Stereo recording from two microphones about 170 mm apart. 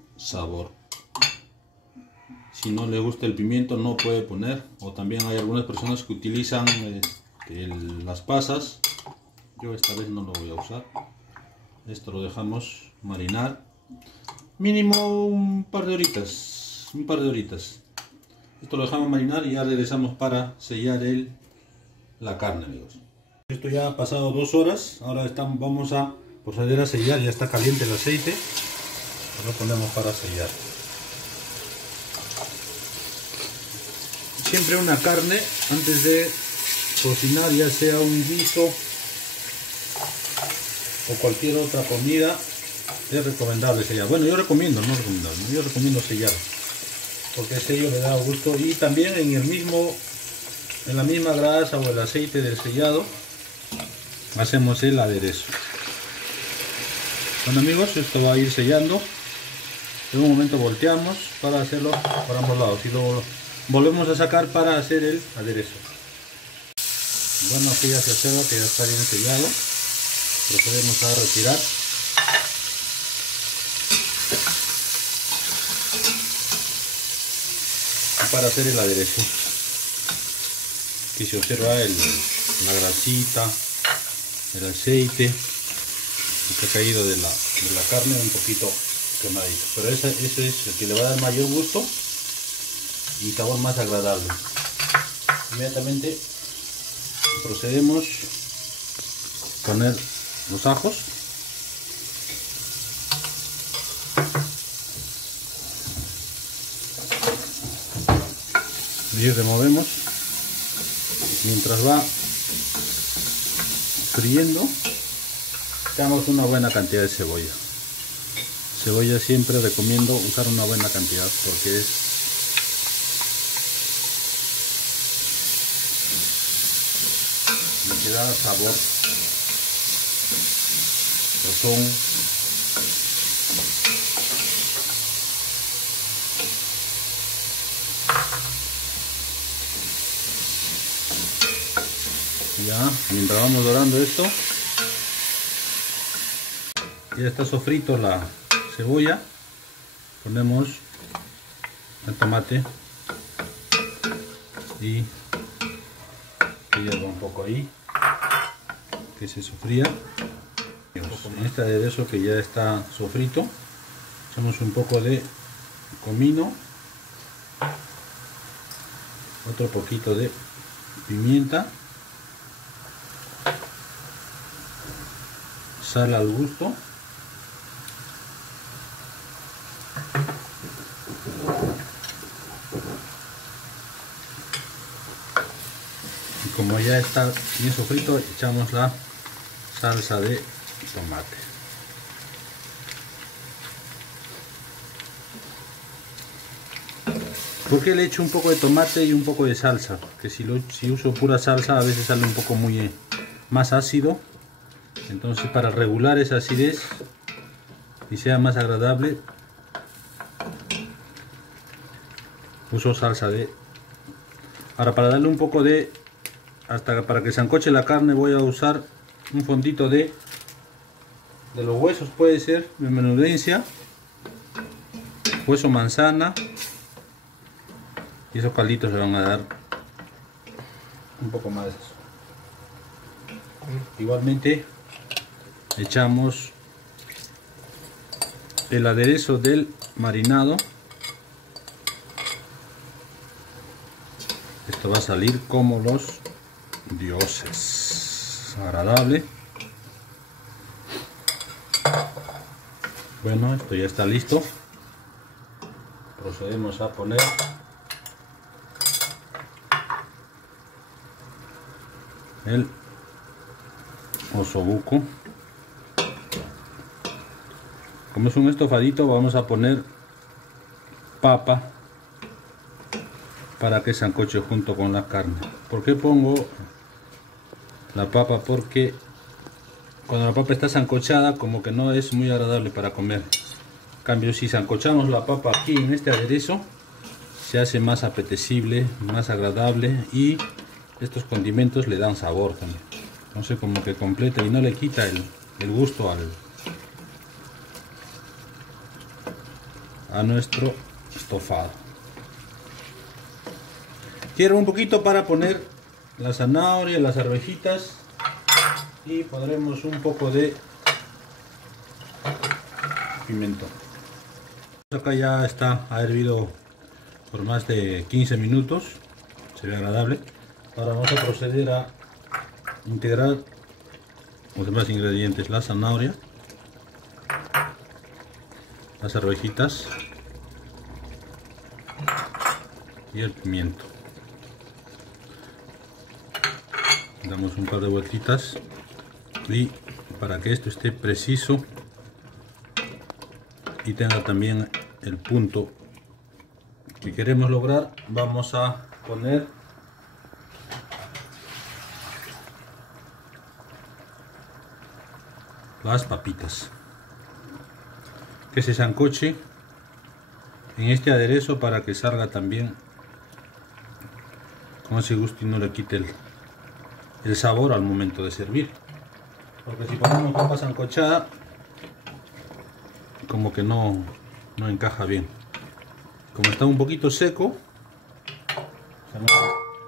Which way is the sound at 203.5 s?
75° left (ahead or behind).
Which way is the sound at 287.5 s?
75° left (ahead or behind).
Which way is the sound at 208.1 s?
70° left (ahead or behind).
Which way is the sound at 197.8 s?
70° left (ahead or behind).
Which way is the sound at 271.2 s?
70° left (ahead or behind).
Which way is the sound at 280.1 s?
70° left (ahead or behind).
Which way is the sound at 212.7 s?
65° left (ahead or behind).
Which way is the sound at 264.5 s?
60° left (ahead or behind).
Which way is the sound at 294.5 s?
70° left (ahead or behind).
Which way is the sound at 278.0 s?
70° left (ahead or behind).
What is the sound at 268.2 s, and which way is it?
Speech, 65° left (ahead or behind).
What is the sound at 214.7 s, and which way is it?
Speech, 75° left (ahead or behind).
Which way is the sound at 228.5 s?
75° left (ahead or behind).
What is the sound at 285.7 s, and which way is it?
Speech, 70° left (ahead or behind).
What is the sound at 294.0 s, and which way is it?
Speech, 85° left.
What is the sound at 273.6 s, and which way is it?
Speech, 70° left (ahead or behind).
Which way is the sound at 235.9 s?
80° left.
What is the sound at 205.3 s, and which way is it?
Speech, 70° left (ahead or behind).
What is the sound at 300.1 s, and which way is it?
Speech, 75° left (ahead or behind).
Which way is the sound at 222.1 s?
65° left (ahead or behind).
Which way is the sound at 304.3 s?
80° left.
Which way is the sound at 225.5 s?
75° left (ahead or behind).